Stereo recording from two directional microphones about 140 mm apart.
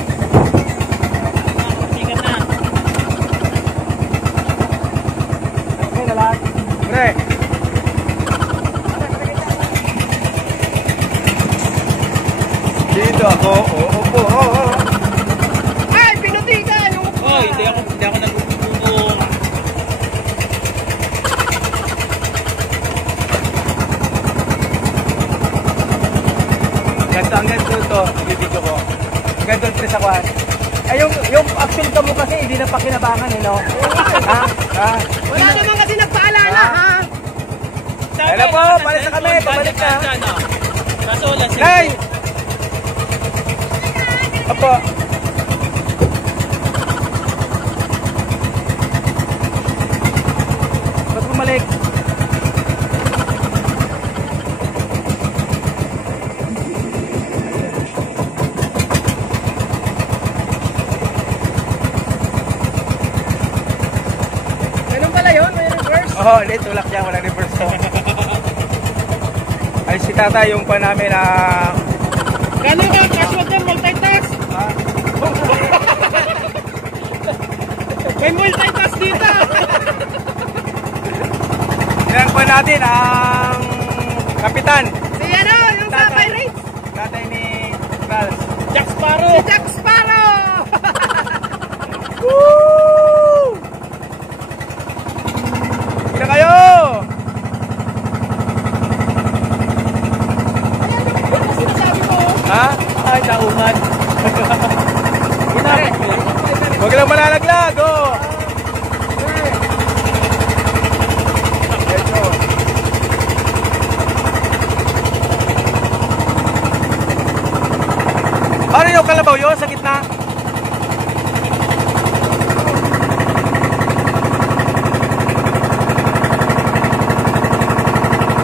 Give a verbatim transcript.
Dito ako, uupo. Ay, pinuti ka! Yung upo! Oh, hindi ako, hindi ako nag-uupo. Ganto, ang ganto ito, nag-video ko. Ganto ito sa kwan. Ay, yung, yung action ka mo kasi, hindi na pakinabangan eh, no? Ha? Ha? Wala naman kasi nagpaalala, ha? Hello po, balik na kami, pabalik na. Nay! Apo. Ba't bumalik? Ganun pala yun? May reverse? Oo, oh, ulit. Tulak niya. Walang reverse to. Ay, si tata yung pa namin na... Gano'n ka? Casual din, multitask? Ha? May multitask dito! Yan pa natin ang kapitan. Si ano, yung tatay Rich. Tatay ni Charles. Jack Sparrow. Si Jack Sparrow! Woo! Kita kayo! Ha? Ay, nauman. Huwag lang malalaglag, oh! Ano yung kalabaw yun sa gitna?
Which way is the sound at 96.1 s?
5° right (ahead or behind).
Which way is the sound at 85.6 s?
70° right (ahead or behind).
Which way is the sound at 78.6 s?
85° right.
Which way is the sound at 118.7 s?
Centre (ahead or behind).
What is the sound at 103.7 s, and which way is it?
Vehicle, 25° right (ahead or behind).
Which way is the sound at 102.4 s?
Centre (ahead or behind).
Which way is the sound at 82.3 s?
10° left (ahead or behind).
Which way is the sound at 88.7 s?
55° right (ahead or behind).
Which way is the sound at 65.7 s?
Centre (ahead or behind).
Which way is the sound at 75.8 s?
40° right (ahead or behind).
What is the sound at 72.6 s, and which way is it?
Vehicle, 80° right.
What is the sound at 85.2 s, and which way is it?
Vehicle, 90° right.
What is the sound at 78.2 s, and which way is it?
Speech, 65° right (ahead or behind).